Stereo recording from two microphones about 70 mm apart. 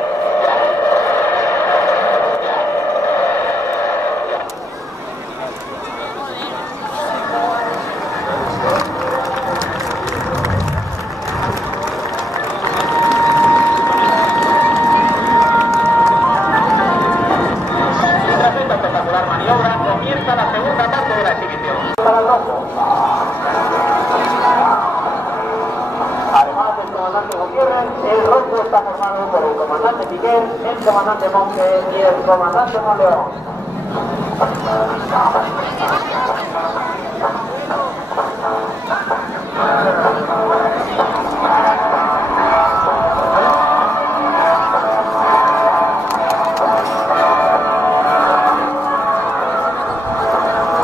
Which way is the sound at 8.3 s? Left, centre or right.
Centre.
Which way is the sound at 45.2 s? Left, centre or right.
Left.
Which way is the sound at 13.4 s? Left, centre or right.
Left.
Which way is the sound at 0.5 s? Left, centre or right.
Left.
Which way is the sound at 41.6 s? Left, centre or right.
Left.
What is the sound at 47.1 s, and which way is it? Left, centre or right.
Music, left.